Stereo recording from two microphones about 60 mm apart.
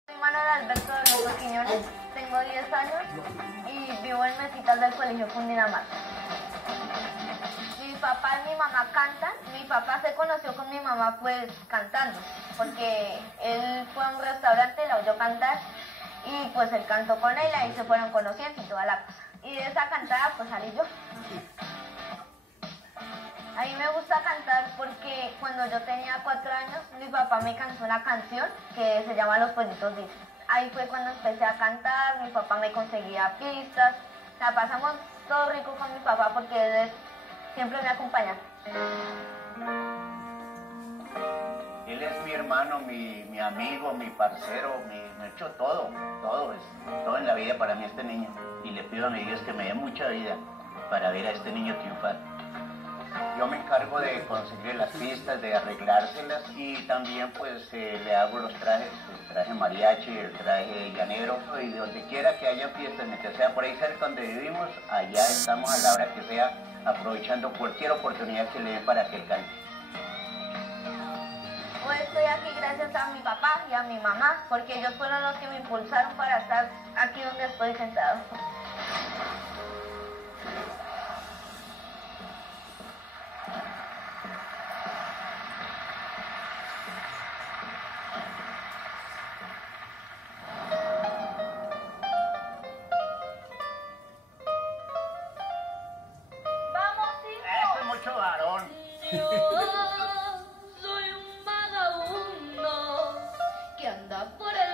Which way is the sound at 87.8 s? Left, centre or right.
Centre.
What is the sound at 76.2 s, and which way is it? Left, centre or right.
Speech, centre.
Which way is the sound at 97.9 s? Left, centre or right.
Right.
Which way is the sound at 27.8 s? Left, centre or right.
Centre.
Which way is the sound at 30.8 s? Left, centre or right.
Right.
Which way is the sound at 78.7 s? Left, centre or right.
Right.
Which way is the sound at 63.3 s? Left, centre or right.
Right.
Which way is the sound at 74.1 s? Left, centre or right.
Right.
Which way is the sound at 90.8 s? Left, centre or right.
Right.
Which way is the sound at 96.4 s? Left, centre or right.
Right.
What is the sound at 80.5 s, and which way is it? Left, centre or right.
Music, centre.